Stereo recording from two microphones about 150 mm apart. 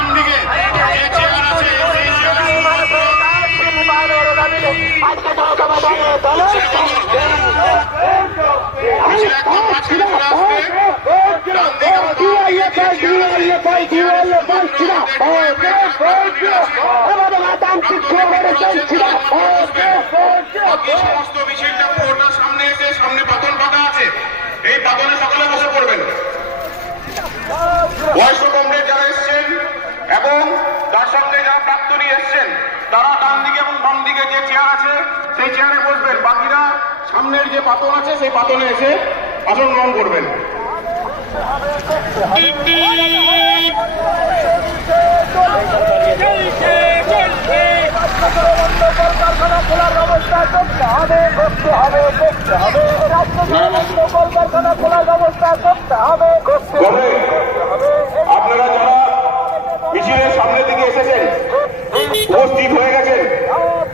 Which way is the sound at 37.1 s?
90° right.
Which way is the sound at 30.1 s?
75° right (ahead or behind).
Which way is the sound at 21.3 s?
90° right.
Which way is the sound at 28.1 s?
90° right.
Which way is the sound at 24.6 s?
90° right.